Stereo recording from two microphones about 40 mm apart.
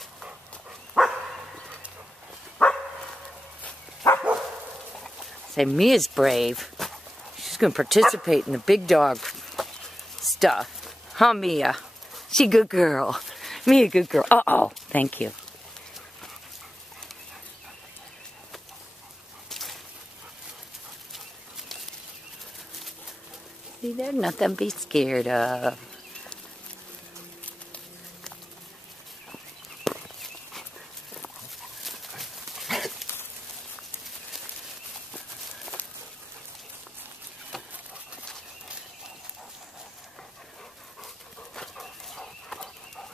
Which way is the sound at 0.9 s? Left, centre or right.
Centre.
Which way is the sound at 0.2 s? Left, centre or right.
Right.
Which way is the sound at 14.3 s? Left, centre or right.
Left.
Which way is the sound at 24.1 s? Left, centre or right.
Centre.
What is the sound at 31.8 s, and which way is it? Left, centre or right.
Dog, centre.